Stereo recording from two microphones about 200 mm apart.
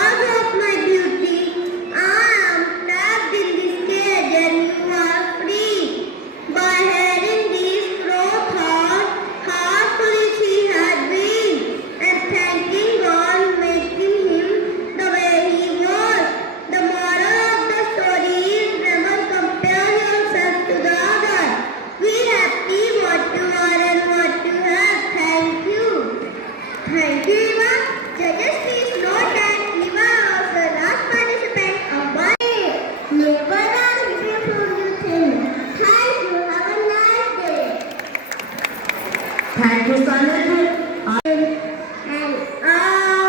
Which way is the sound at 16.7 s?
55° left (ahead or behind).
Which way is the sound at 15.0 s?
55° left (ahead or behind).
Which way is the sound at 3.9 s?
55° left (ahead or behind).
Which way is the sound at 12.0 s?
55° left (ahead or behind).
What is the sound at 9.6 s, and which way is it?
Singing, 55° left (ahead or behind).